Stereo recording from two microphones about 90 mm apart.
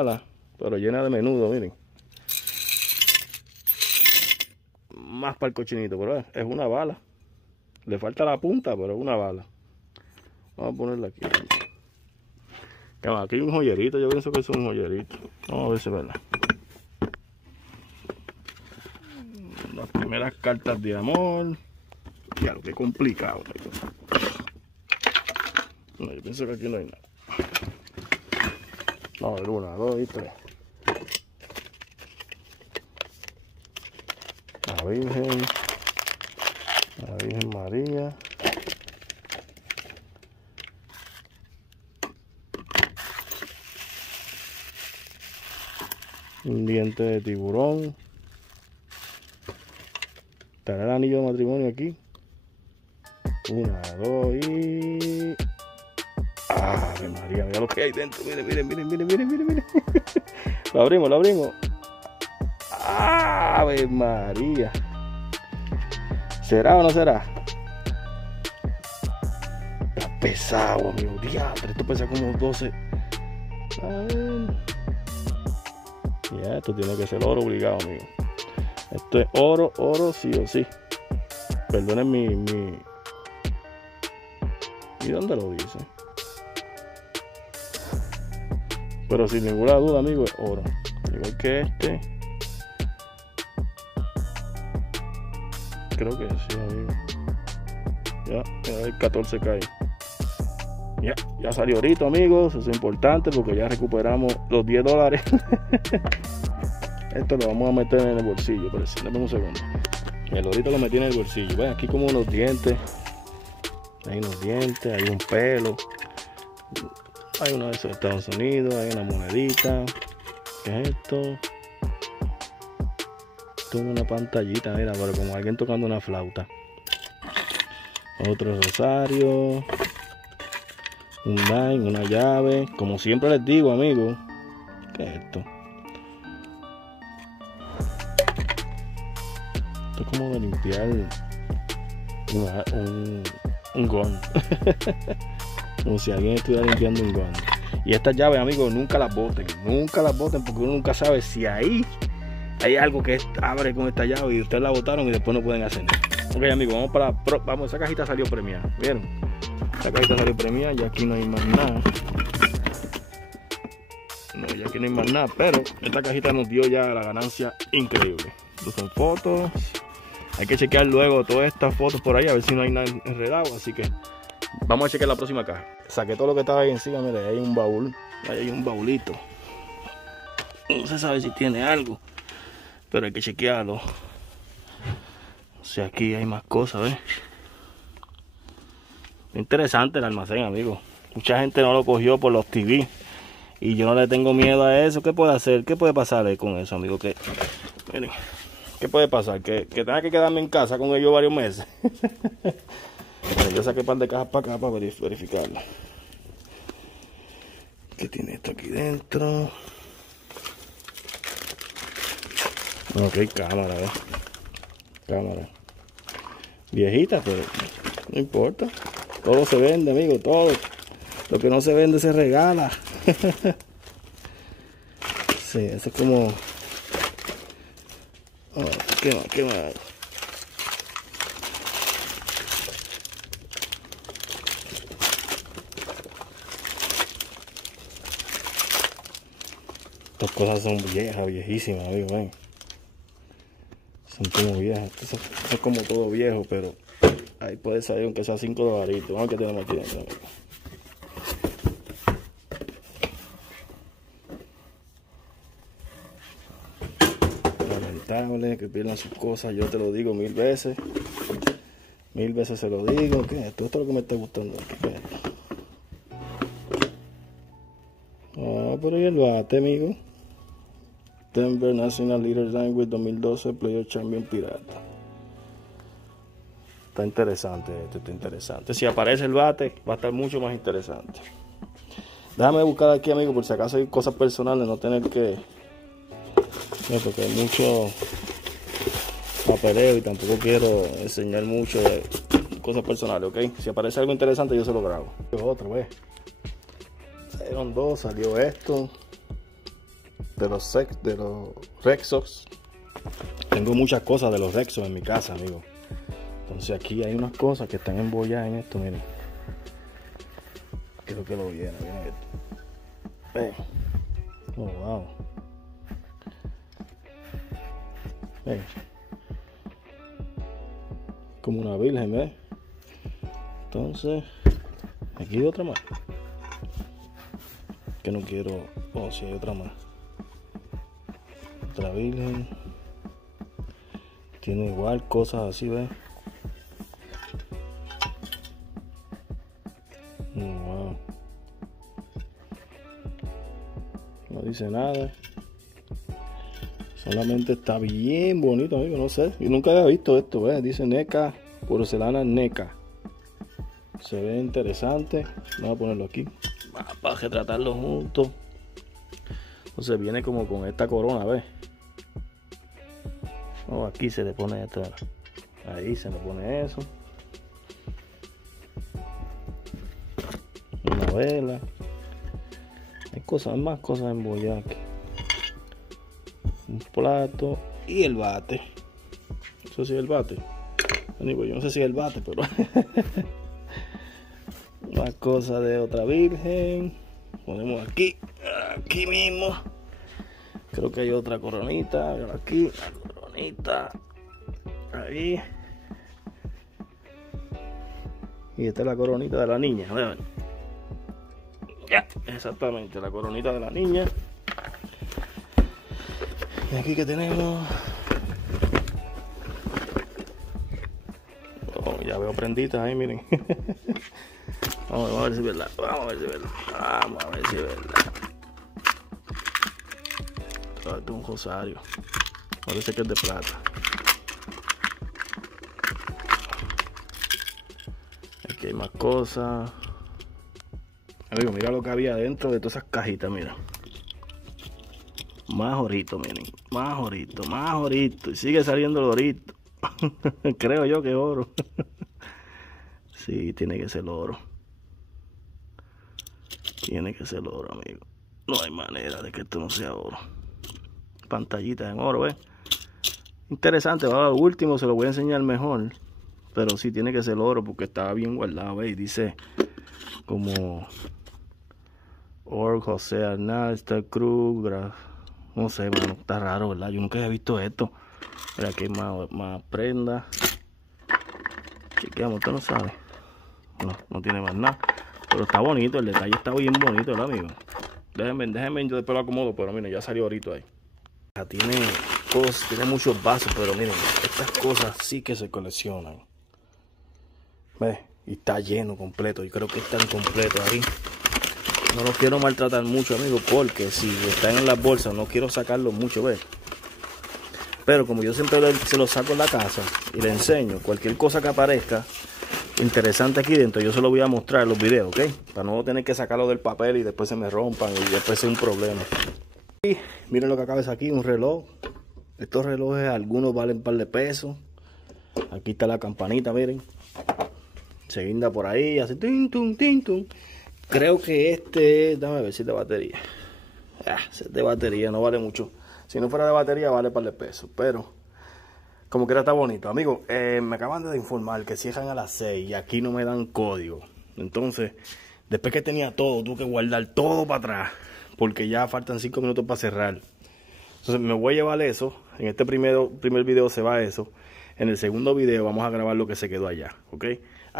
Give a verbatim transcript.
Pero llena de menudo, miren. Más para el cochinito, pero es una bala. Le falta la punta, pero es una bala. Vamos a ponerla aquí. Aquí hay un joyerito, yo pienso que es un joyerito. Vamos a ver si es verdad. Las primeras cartas de amor. Ya, lo que complicado. No, yo pienso que aquí no hay nada. Vamos a ver, una, dos y tres. La Virgen. La Virgen María. Un diente de tiburón. ¿Estará el anillo de matrimonio aquí? Una, dos y... ¡Ah, de María! Mira lo que hay dentro. Miren, miren, miren, miren, miren, miren, miren. Lo abrimos, lo abrimos. ¡Ave María! ¿Será o no será? Está pesado, amigo. Diablo, esto pesa como doce. Ay. Ya, esto tiene que ser oro obligado, amigo. Esto es oro, oro sí o sí. Perdonen mi, mi... ¿Y dónde lo dice? Pero sin ninguna duda, amigo, es oro. Igual que este. Creo que sí, amigo. Ya, el catorce cae. Ya, ya salió ahorita, amigos. Eso es importante porque ya recuperamos los diez dólares. Esto lo vamos a meter en el bolsillo. Pero sí, dame un segundo. El ahorita lo metí en el bolsillo. Ven, aquí como unos dientes. Hay unos dientes, hay un pelo. Hay uno de esos de Estados Unidos. Hay una monedita. ¿Qué es esto? Esto es una pantallita, mira, pero como alguien tocando una flauta. Otro rosario. Un line, una llave. Como siempre les digo, amigos. ¿Qué es esto? Esto es como de limpiar una, un, un gun. Como si alguien estuviera limpiando un gun. Y estas llaves, amigos, nunca las boten. Nunca las boten porque uno nunca sabe si ahí hay algo que abre con esta llave y ustedes la botaron y después no pueden hacer nada. Ok, amigos, vamos para... Vamos, esa cajita salió premiada. ¿Vieron? Esa cajita salió premiada, ya aquí no hay más nada. No, ya aquí no hay más nada, pero esta cajita nos dio ya la ganancia increíble. Estas son fotos. Hay que chequear luego todas estas fotos por ahí, a ver si no hay nada enredado, así que vamos a chequear la próxima caja. Saqué todo lo que estaba ahí encima, mire, ahí hay un baúl, ahí hay un baulito. No se sabe si tiene algo, pero hay que chequearlo. O sea, aquí hay más cosas, ¿ves? Interesante el almacén, amigos. Mucha gente no lo cogió por los T V. Y yo no le tengo miedo a eso. ¿Qué puede hacer? ¿Qué puede pasar ahí con eso, amigo? ¿Qué, miren, ¿qué puede pasar? ¿Que, que tenga que quedarme en casa con ellos varios meses? Bueno, yo saqué un par de cajas para acá para verificarlo. ¿Qué tiene esto aquí dentro? Ok, cámara, ¿ves? Cámara. Viejita, pero no importa. Todo se vende, amigo, todo. Lo que no se vende se regala. Sí, eso es como... Oh, ¿qué más? ¿Qué más? Estas cosas son viejas, viejísimas, amigo, ven. Son como viejas. Esto es como todo viejo, pero ahí puede salir aunque sea cinco dolaritos. Vamos a ver qué tenemos aquí dentro, amigo. Que pierdan sus cosas, yo te lo digo mil veces, mil veces se lo digo. ¿Qué es esto? Esto es lo que me está gustando. ¿Qué es esto? Ah, pero y el bate, amigo. Denver National Leader Line with dos mil doce Player Champion Pirata. Está interesante esto, está interesante. Si aparece el bate, va a estar mucho más interesante. Déjame buscar aquí, amigo, por si acaso hay cosas personales, no tener que... No, porque hay mucho papeleo y tampoco quiero enseñar mucho de cosas personales, ¿ok? Si aparece algo interesante, yo se lo grabo. Otro, ¿ves? Salieron dos, salió esto de los sex, de los Red Sox. Tengo muchas cosas de los Red Sox en mi casa, amigo. Entonces aquí hay unas cosas que están embolladas en esto, miren. Creo que lo vieron, miren esto. Ven. Oh, wow. Ven. Como una virgen, ¿ves? Entonces, aquí hay otra más. Que no quiero... Oh, sí, hay otra más. Otra virgen. Tiene igual cosas así, ¿ves? Wow. No dice nada. Solamente está bien bonito, amigo. No sé. Yo nunca había visto esto, ¿ves? Dice NECA, porcelana NECA. Se ve interesante. Vamos a ponerlo aquí para retratarlo juntos. Entonces viene como con esta corona, ¿ves? Oh, aquí se le pone esto. Ahí se le pone eso. Una vela. Hay cosas, más cosas embolladas aquí. Un plato y el bate. Eso sí es el bate. Yo no sé si es el bate, pero más cosas de otra virgen. Ponemos aquí, aquí mismo. Creo que hay otra coronita. Aquí, la coronita. Ahí. Y esta es la coronita de la niña. Ya, exactamente, la coronita de la niña. Y aquí que tenemos. Oh, ya veo prenditas ahí, miren. Vamos, vamos a ver si es verdad. Vamos a ver si es verdad. Vamos a ver si es verdad. Oh, esto es un rosario. Parece que es de plata. Aquí hay más cosas. Amigo, mira lo que había dentro de todas esas cajitas, mira. Más orito, miren. Más orito, más orito. Y sigue saliendo el orito. Creo yo que oro. Sí, tiene que ser oro. Tiene que ser oro, amigo. No hay manera de que esto no sea oro. Pantallitas en oro, ¿ves? Interesante. Ahora, al último se lo voy a enseñar mejor. Pero sí tiene que ser oro porque estaba bien guardado, ¿ves? Dice como Or José Arnal, Star Cruz, Gra... no sé, mano, está raro, ¿verdad? Yo nunca había visto esto. Mira, aquí hay más, más prendas. Chequeamos, usted no sabe. No, no tiene más nada. Pero está bonito, el detalle está bien bonito, ¿verdad, amigo? Déjenme, déjenme, yo después lo acomodo, pero miren, ya salió ahorita ahí. Tiene cosas, tiene muchos vasos, pero miren, estas cosas sí que se coleccionan. ¿Ves? Y está lleno completo. Yo creo que están completos ahí. No los quiero maltratar mucho, amigo, porque si están en las bolsas no quiero sacarlos mucho, ¿ves? Pero como yo siempre se los saco en la casa y le enseño cualquier cosa que aparezca interesante aquí dentro, yo se lo voy a mostrar en los videos, ¿ok? Para no tener que sacarlo del papel y después se me rompan y después sea un problema. Y miren lo que acaba de aquí, un reloj. Estos relojes algunos valen un par de pesos. Aquí está la campanita, miren. Se guinda por ahí, hace tin, tum, tin, tum. Creo que este, déjame ver si es de batería. Ah, es de batería, no vale mucho. Si no fuera de batería vale un par de pesos, pero como quiera está bonito. Amigo, eh, me acaban de informar que cierran a las seis y aquí no me dan código. Entonces, después que tenía todo, tuve que guardar todo para atrás, porque ya faltan cinco minutos para cerrar. Entonces me voy a llevar eso. En este primero, primer video se va eso. En el segundo video vamos a grabar lo que se quedó allá, ¿ok?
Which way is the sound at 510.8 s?
45° left (ahead or behind).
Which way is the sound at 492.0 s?
60° left (ahead or behind).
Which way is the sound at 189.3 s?
25° left (ahead or behind).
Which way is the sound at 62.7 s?
40° left (ahead or behind).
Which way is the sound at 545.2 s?
45° left (ahead or behind).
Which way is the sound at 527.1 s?
45° left (ahead or behind).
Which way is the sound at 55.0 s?
Centre (ahead or behind).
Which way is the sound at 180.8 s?
30° right (ahead or behind).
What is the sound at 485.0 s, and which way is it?
Speech, 65° left (ahead or behind).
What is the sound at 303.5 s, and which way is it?
Speech, 90° left.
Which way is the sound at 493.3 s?
60° left (ahead or behind).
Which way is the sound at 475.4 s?
20° left (ahead or behind).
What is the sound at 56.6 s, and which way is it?
Music, 40° left (ahead or behind).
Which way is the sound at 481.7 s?
45° left (ahead or behind).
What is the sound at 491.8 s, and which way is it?
Crumpling, 45° left (ahead or behind).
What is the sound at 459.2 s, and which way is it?
Cutlery, 20° left (ahead or behind).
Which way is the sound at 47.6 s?
50° left (ahead or behind).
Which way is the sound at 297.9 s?
35° left (ahead or behind).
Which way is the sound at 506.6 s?
20° left (ahead or behind).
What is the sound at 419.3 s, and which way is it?
Computer keyboard, 20° left (ahead or behind).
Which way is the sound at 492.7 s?
65° left (ahead or behind).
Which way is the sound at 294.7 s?
15° left (ahead or behind).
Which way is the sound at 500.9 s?
55° left (ahead or behind).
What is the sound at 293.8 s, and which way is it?
Speech, 75° left (ahead or behind).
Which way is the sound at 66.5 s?
35° left (ahead or behind).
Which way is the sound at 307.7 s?
55° left (ahead or behind).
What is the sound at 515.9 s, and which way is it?
Speech, 35° left (ahead or behind).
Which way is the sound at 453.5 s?
40° left (ahead or behind).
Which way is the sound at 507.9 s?
45° left (ahead or behind).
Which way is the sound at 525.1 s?
45° left (ahead or behind).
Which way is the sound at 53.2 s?
Centre (ahead or behind).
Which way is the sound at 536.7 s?
90° left.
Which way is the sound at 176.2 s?
50° left (ahead or behind).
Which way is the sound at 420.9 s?
55° left (ahead or behind).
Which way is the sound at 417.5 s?
35° left (ahead or behind).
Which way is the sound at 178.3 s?
15° left (ahead or behind).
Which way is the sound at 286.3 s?
75° left (ahead or behind).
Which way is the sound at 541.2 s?
20° left (ahead or behind).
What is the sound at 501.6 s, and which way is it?
Speech, 40° left (ahead or behind).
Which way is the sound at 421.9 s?
10° left (ahead or behind).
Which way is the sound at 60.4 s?
20° left (ahead or behind).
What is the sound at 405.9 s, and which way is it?
Music, 85° left.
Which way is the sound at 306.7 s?
90° left.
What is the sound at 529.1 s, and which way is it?
Speech, 50° left (ahead or behind).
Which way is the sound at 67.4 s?
Centre (ahead or behind).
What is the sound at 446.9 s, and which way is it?
Speech, 20° left (ahead or behind).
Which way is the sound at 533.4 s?
60° left (ahead or behind).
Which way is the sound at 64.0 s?
35° left (ahead or behind).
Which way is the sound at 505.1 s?
30° left (ahead or behind).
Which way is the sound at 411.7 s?
65° left (ahead or behind).